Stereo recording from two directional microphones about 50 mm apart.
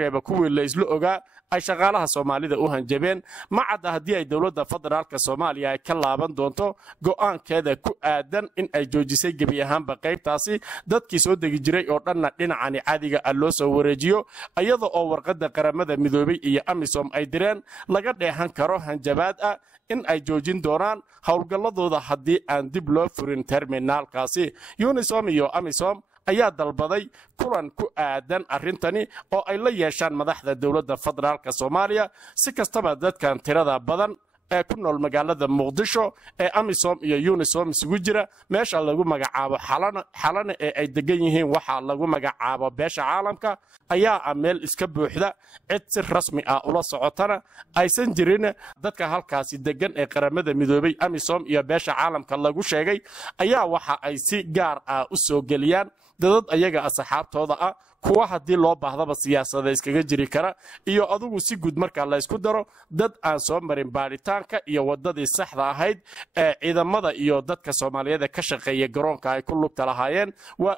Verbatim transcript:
reeba kuwii la isla ogaa ay shaqaalaha Soomaalida u hanjabeen ma cadda haddii ay dawladda federaalka Soomaaliya ay ka laaban doonto go'aankeeda ku aadan in ay joojisay gebi ahaanba qaybtaasi dadkii soo degi jiray oo dhanna dhinacani caadiga ah loo soo wareejiyo iyada oo warqadda qaramada midoobay iyo AMISOM ay direen laga dheehan karo hanjabaad ah in ay joojin doonaan hawlgalladooda haddii aan dib loo furin terminaalkaasi UNISOM iyo AMISOM ayaa dalbaday kulan ku aadan arintani oo ay la yeeshaan madaxda dawladda federaalka Soomaaliya si kastaba dadkan tirada badan ee ku nool magaalada Muqdisho ee AMISOM iyo UNISOM isugu jira meesha lagu magacaabo xalana xalana ee ay degan yihiin waxa lagu magacaabo beesha caalamka ayaa meel iska buuxda cid si rasmi ah ula socotana aysan jirin dadka halkaasi degan ee qaramada midoobay AMISOM iyo beesha caalamka lagu sheegay ayaa waxa ay si gaar ah u soo galiyaan dad ayaga asxaabtooda ah kuwa hadii loo baahdaba siyaasadda iskaga jiri kara iyo adigu si guud marka la isku daro dad aan soo marin baaritaanka iyo wadadii saxda ahayd ee ciidamada iyo dadka Soomaaliyeed ka shaqeeya garoonka ay ku lugta lahaayeen waa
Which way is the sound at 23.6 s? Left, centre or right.
Right.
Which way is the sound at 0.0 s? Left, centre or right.
Right.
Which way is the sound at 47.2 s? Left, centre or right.
Right.